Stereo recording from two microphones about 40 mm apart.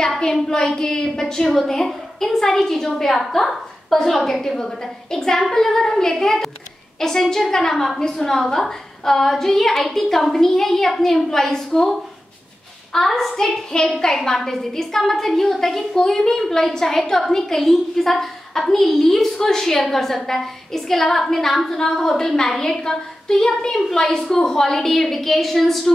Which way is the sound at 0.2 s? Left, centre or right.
Centre.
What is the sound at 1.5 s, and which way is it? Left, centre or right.
A woman's voice, centre.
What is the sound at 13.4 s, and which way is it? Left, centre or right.
A woman's voice, centre.